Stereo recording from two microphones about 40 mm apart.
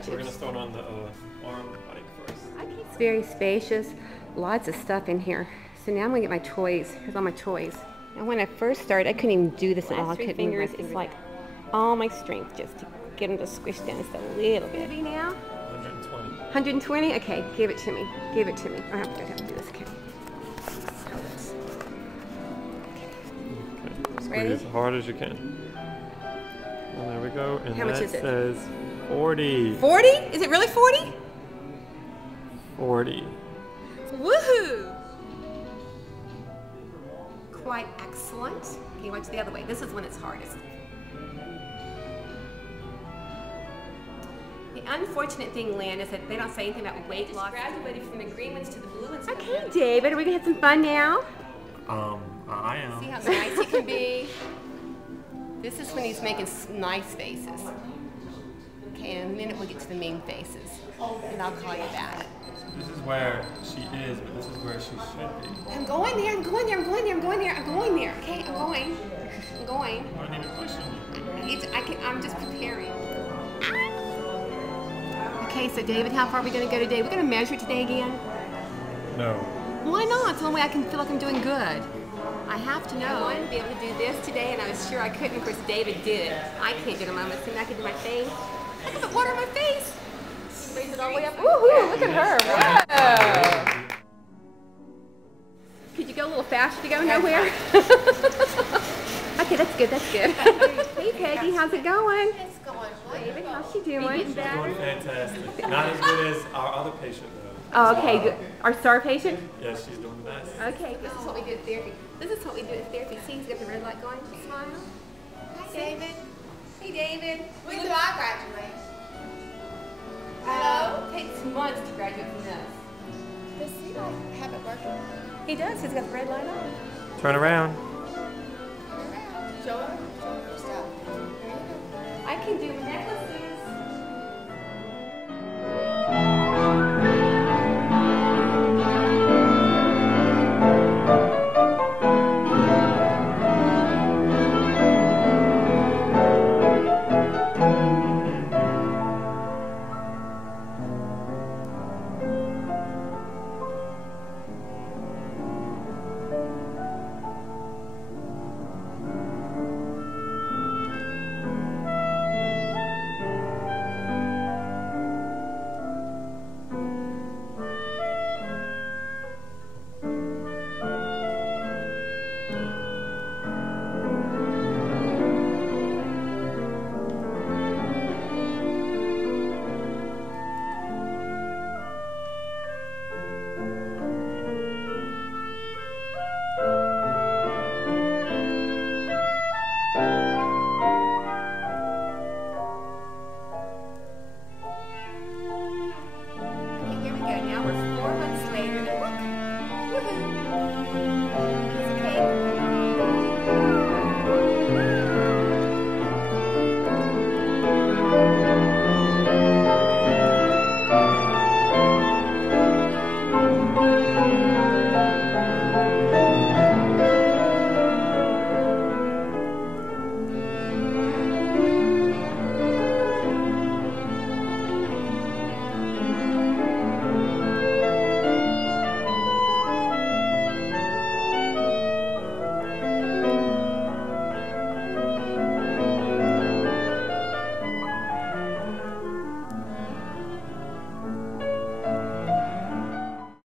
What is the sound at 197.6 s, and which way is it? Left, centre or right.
Music, left.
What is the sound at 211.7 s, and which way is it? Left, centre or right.
Music, left.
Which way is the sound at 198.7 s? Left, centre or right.
Left.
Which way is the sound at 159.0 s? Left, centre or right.
Left.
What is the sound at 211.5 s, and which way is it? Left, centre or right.
Music, left.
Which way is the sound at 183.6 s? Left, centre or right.
Left.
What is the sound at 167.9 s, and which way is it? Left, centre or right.
Clarinet, left.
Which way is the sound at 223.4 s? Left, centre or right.
Left.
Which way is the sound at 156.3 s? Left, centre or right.
Left.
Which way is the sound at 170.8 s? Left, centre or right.
Left.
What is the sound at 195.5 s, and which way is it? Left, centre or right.
Music, left.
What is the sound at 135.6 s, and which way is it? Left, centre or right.
Music, left.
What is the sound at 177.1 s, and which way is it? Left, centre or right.
Music, left.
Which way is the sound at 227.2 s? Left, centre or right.
Left.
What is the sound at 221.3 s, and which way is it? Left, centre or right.
Violin, left.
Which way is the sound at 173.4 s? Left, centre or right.
Left.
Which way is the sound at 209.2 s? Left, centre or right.
Left.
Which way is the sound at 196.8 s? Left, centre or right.
Centre.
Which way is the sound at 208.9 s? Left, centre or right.
Left.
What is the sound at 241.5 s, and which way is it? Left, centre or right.
Music, left.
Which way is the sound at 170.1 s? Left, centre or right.
Left.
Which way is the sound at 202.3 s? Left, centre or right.
Left.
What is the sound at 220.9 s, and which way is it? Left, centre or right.
Music, left.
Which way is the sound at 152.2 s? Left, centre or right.
Left.